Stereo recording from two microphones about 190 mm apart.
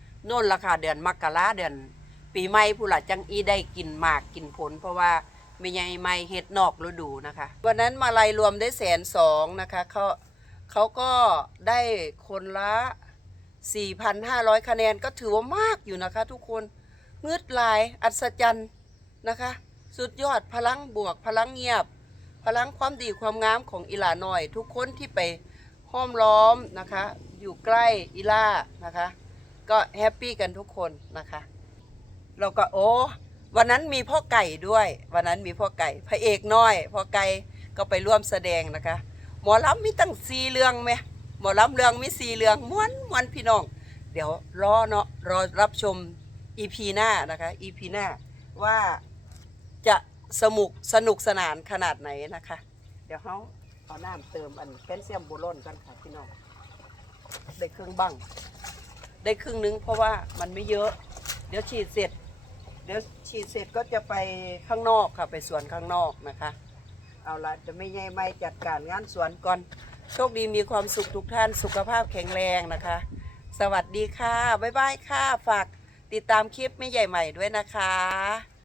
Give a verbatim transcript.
โน่นราคาเดือนมกราเดือนปีใหม่ผู้หลักจังอีได้กินหมากกินผลเพราะว่าไม่ใหญ่ไม่เฮ็ดนอกฤดูนะคะวันนั้นมาลัยรวมได้แสนสองนะคะเขาเขาก็ได้คนละ สี่พันห้าร้อย คะแนนก็ถือว่ามากอยู่นะคะทุกคนงึดหลายอัศจรรย์นะคะสุดยอดพลังบวกพลังเงียบพลังความดีความงามของอีหลาน้อยทุกคนที่ไปห้อมล้อมนะคะอยู่ใกล้อีล่านะคะก็แฮปปี้กันทุกคนนะคะเราก็โอ้วันนั้นมีพ่อไก่ด้วยวันนั้นมีพ่อไก่พระเอกน้อยพ่อไก่ก็ไปร่วมแสดงนะคะหมอลำมีตั้งสี่เรื่องไหมหมอลำเรื่องมีสี่เรื่องม้วนม้วนพี่น้องเดี๋ยวรอเนาะรอรับชม อี พี หน้านะคะ อี พี หน้าว่าจะสนุกสนุกสนานขนาดไหนนะคะเดี๋ยวเขาเอาน้ำเติมอันแคลเซียมโบรอนกันค่ะพี่น้องได้ครึ่งบังได้ครึ่งนึงเพราะว่ามันไม่เยอะเดี๋ยวฉีดเสร็จเดี๋ยวฉีดเสร็จก็จะไปข้างนอกค่ะไปสวนข้างนอกนะคะเอาละจะไม่ใหญ่ไม่จัดการงานสวนก่อนโชคดีมีความสุขทุกท่านสุขภาพแข็งแรงนะคะสวัสดีค่ะบ๊ายบายค่ะฝากติดตามคลิปไม่ใหญ่ใหม่ด้วยนะคะ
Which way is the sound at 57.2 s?
15° left (ahead or behind).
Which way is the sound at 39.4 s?
Centre (ahead or behind).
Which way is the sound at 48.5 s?
20° left (ahead or behind).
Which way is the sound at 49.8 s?
5° left (ahead or behind).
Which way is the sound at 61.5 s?
10° left (ahead or behind).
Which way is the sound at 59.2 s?
5° left (ahead or behind).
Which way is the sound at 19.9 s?
Centre (ahead or behind).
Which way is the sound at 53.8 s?
20° left (ahead or behind).